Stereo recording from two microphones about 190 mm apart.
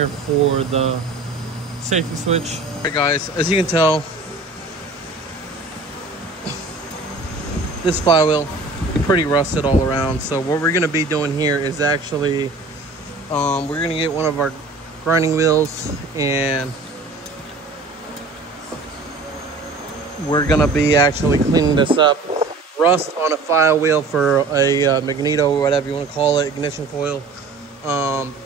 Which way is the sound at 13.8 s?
25° left (ahead or behind).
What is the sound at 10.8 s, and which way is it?
Speech, 15° right (ahead or behind).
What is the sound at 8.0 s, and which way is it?
Speech, 20° left (ahead or behind).